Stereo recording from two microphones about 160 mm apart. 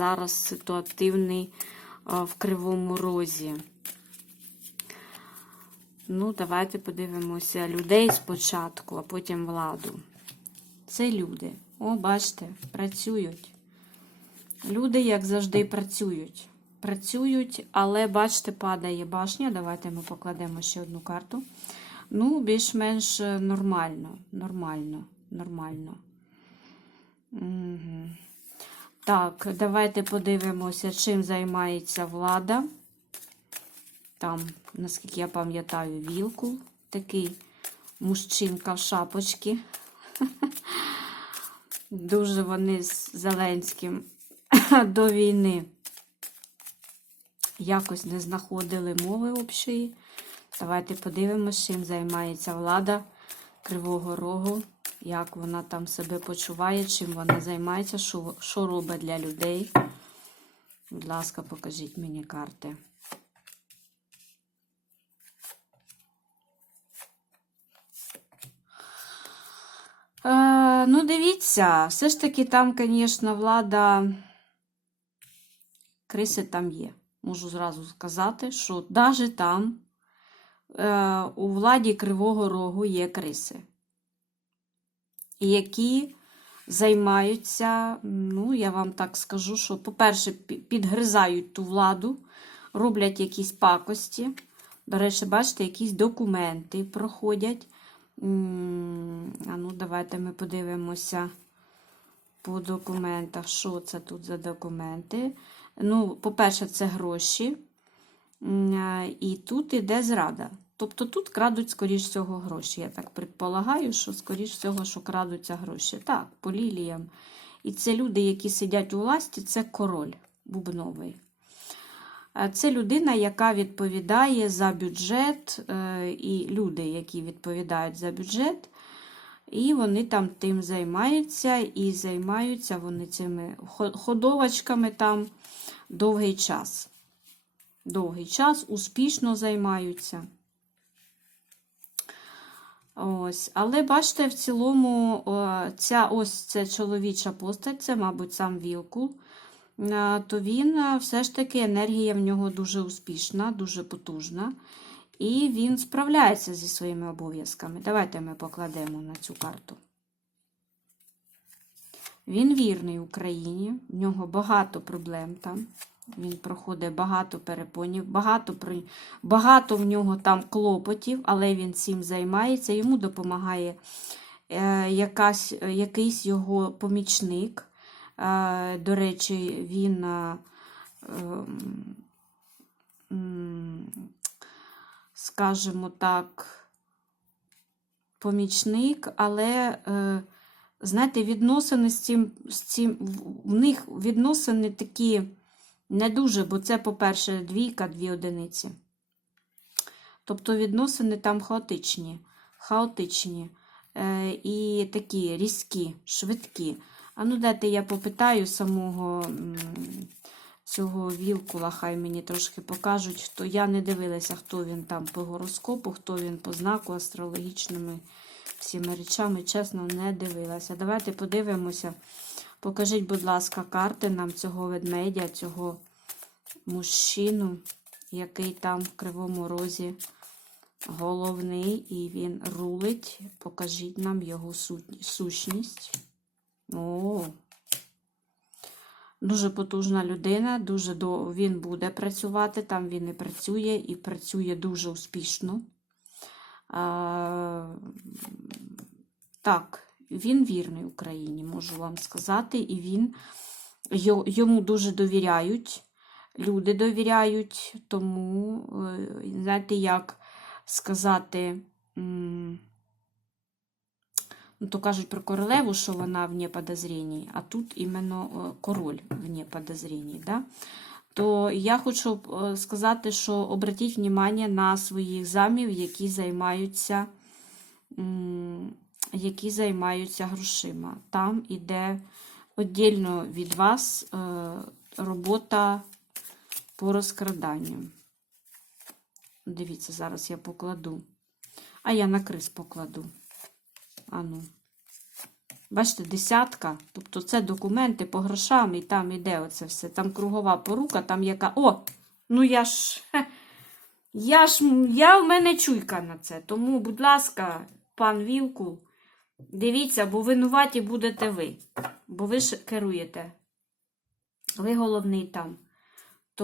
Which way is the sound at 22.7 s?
30° right (ahead or behind).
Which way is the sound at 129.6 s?
25° right (ahead or behind).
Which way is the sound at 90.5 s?
30° right (ahead or behind).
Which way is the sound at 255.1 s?
25° right (ahead or behind).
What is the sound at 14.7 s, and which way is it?
Speech, 30° right (ahead or behind).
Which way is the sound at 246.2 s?
30° right (ahead or behind).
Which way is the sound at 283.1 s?
35° right (ahead or behind).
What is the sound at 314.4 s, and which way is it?
A woman's voice, 10° left (ahead or behind).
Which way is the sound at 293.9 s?
25° right (ahead or behind).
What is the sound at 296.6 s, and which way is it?
Speech, 35° right (ahead or behind).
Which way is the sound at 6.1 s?
5° left (ahead or behind).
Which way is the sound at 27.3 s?
30° right (ahead or behind).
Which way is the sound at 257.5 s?
35° right (ahead or behind).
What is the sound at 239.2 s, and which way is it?
A woman's voice, 30° right (ahead or behind).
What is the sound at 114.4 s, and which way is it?
A woman's voice, 35° right (ahead or behind).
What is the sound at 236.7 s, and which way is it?
Speech, 30° right (ahead or behind).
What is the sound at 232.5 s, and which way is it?
Speech, 35° right (ahead or behind).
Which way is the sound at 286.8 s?
35° right (ahead or behind).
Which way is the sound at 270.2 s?
25° right (ahead or behind).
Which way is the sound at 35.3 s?
25° right (ahead or behind).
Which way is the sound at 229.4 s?
40° right (ahead or behind).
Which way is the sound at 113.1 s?
30° right (ahead or behind).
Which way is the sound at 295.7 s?
40° right (ahead or behind).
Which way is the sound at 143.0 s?
25° right (ahead or behind).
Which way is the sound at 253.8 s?
35° right (ahead or behind).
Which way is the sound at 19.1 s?
30° right (ahead or behind).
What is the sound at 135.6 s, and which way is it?
Speech, 30° right (ahead or behind).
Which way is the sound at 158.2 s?
25° right (ahead or behind).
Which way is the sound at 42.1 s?
20° right (ahead or behind).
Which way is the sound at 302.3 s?
Centre (ahead or behind).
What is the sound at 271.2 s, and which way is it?
Speech, 30° right (ahead or behind).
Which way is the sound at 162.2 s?
30° right (ahead or behind).